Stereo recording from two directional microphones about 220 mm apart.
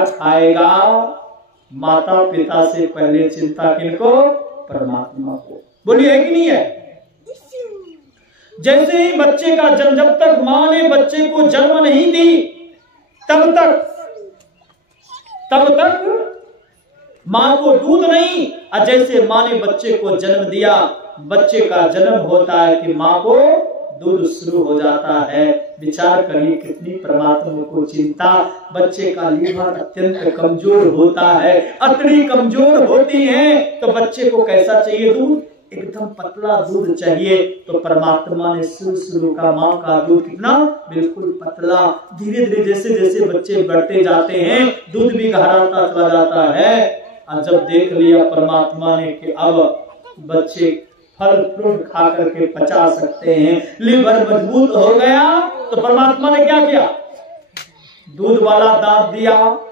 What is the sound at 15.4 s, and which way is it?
A woman's voice, 5° right (ahead or behind).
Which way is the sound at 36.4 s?
5° right (ahead or behind).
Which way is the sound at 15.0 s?
30° right (ahead or behind).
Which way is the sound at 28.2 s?
5° right (ahead or behind).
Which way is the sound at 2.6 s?
40° right (ahead or behind).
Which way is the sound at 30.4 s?
40° right (ahead or behind).